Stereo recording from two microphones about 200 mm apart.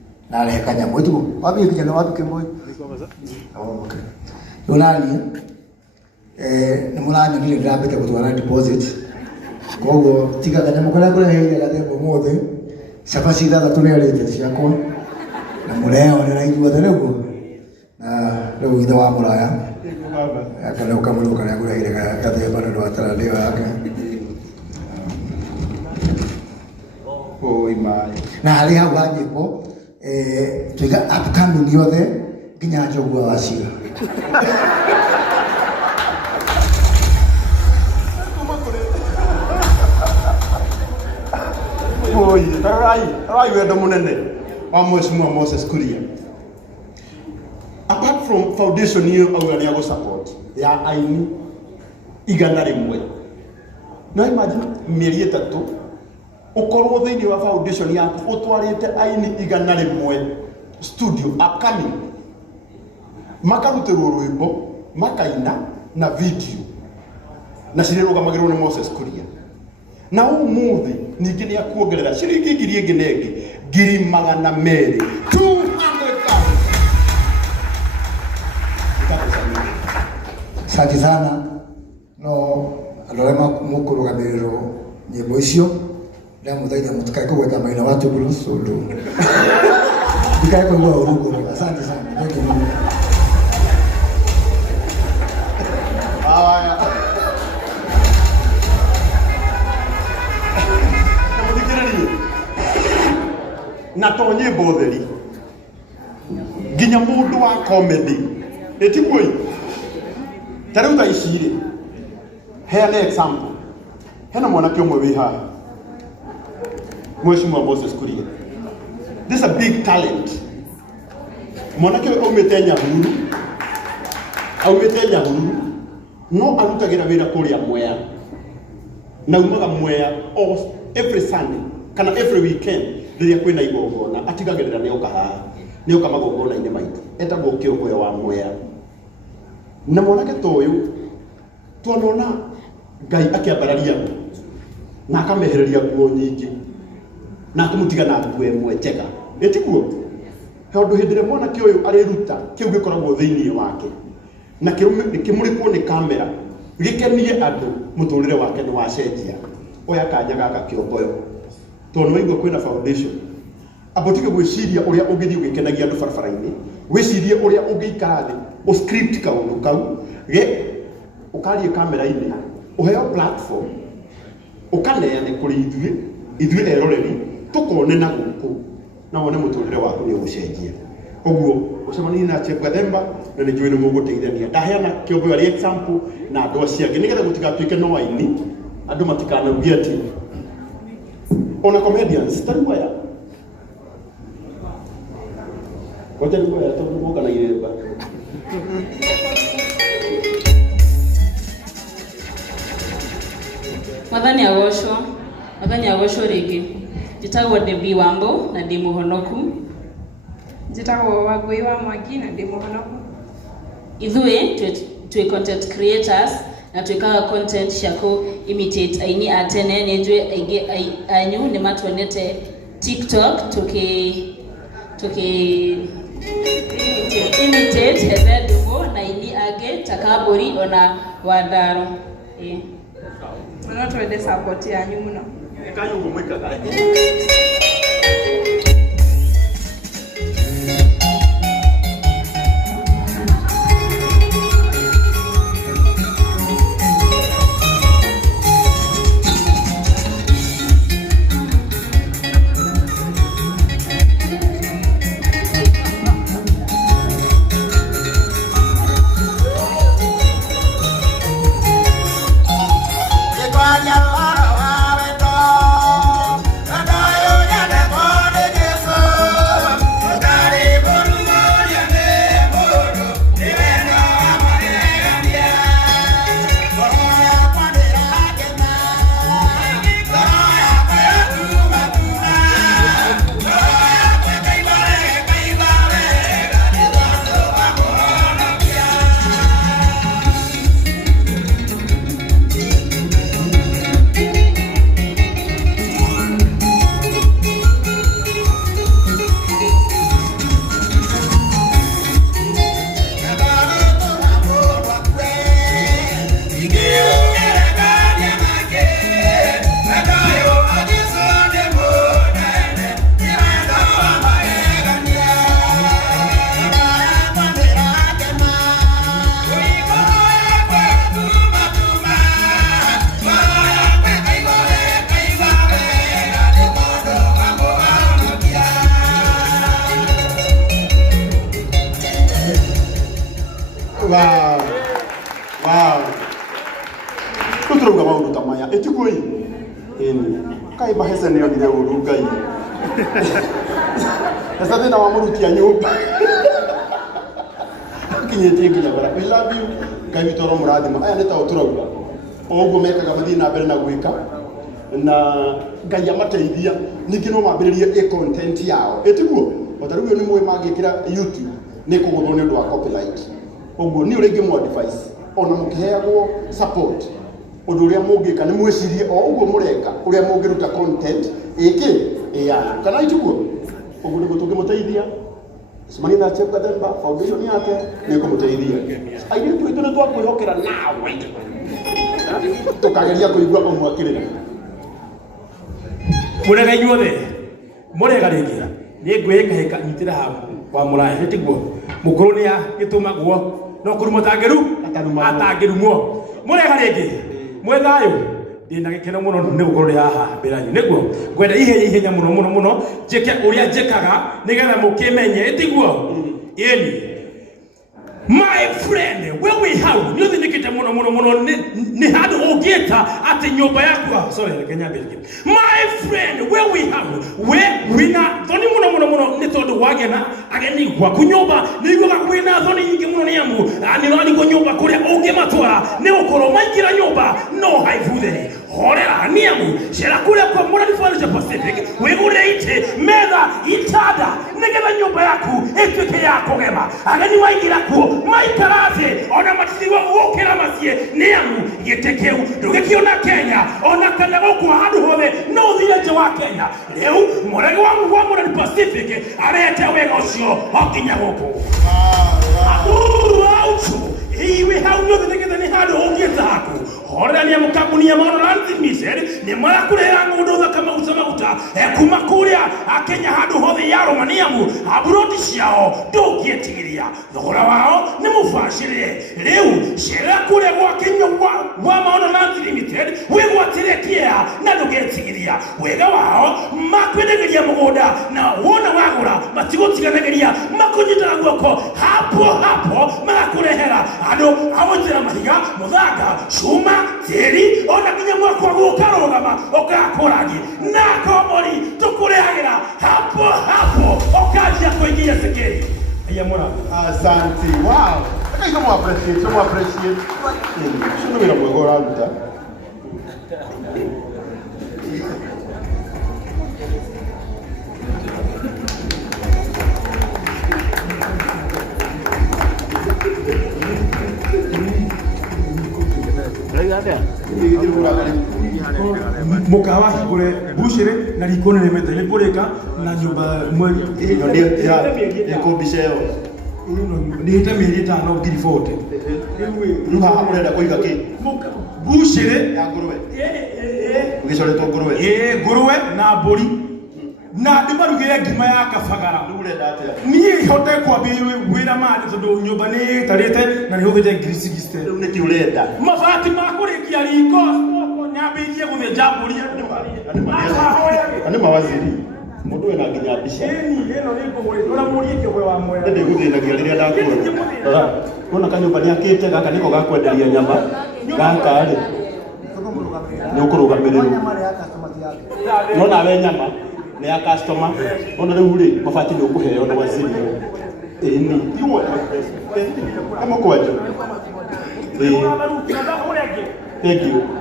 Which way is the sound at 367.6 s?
55° right (ahead or behind).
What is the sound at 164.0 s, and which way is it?
A man's voice, 50° right (ahead or behind).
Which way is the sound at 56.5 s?
55° right (ahead or behind).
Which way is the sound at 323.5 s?
55° right (ahead or behind).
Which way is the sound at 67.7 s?
55° right (ahead or behind).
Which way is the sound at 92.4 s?
55° right (ahead or behind).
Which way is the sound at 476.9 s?
40° right (ahead or behind).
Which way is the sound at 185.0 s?
50° right (ahead or behind).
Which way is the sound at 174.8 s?
50° right (ahead or behind).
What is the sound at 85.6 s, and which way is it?
A man's voice, 50° right (ahead or behind).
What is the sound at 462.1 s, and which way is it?
Speech, 40° right (ahead or behind).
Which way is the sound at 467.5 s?
40° right (ahead or behind).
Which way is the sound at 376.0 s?
55° right (ahead or behind).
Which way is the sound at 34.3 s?
20° left (ahead or behind).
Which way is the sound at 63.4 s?
55° right (ahead or behind).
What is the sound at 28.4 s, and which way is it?
Speech, 55° right (ahead or behind).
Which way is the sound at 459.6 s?
40° right (ahead or behind).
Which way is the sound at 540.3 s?
45° right (ahead or behind).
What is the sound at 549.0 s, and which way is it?
A man's voice, 50° right (ahead or behind).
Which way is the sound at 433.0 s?
30° right (ahead or behind).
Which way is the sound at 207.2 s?
50° right (ahead or behind).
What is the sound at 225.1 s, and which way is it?
A woman's voice, 55° right (ahead or behind).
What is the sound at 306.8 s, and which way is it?
Music, 55° right (ahead or behind).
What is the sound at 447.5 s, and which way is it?
Speech, 35° right (ahead or behind).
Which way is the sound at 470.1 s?
40° right (ahead or behind).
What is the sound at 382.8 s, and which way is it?
A man's voice, 55° right (ahead or behind).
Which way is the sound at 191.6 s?
50° right (ahead or behind).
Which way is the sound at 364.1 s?
55° right (ahead or behind).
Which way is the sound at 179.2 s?
50° right (ahead or behind).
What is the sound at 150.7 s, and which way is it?
A man's voice, 50° right (ahead or behind).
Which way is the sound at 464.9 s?
40° right (ahead or behind).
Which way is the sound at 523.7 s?
45° right (ahead or behind).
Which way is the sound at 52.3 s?
55° right (ahead or behind).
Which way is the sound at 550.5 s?
50° right (ahead or behind).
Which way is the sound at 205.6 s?
50° right (ahead or behind).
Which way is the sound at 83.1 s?
55° right (ahead or behind).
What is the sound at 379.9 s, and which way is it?
A man's voice, 55° right (ahead or behind).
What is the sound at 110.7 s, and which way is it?
A man's voice, 35° right (ahead or behind).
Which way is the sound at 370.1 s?
55° right (ahead or behind).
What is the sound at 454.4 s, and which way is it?
A man's voice, 40° right (ahead or behind).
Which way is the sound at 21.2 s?
55° right (ahead or behind).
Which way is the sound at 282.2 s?
55° right (ahead or behind).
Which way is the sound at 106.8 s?
45° right (ahead or behind).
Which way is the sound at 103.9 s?
45° right (ahead or behind).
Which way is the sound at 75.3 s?
55° right (ahead or behind).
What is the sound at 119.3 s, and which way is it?
A man's voice, 45° right (ahead or behind).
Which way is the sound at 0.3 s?
5° left (ahead or behind).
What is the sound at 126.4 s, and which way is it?
A man's voice, 50° right (ahead or behind).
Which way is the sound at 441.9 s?
40° right (ahead or behind).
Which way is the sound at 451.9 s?
40° right (ahead or behind).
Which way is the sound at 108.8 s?
50° right (ahead or behind).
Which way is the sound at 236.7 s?
50° right (ahead or behind).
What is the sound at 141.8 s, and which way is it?
A man's voice, 50° right (ahead or behind).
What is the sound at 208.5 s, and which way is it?
A woman's voice, 50° right (ahead or behind).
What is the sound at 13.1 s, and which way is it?
A man's voice, 55° right (ahead or behind).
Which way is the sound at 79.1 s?
55° right (ahead or behind).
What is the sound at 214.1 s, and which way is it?
A woman's voice, 50° right (ahead or behind).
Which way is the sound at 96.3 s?
50° right (ahead or behind).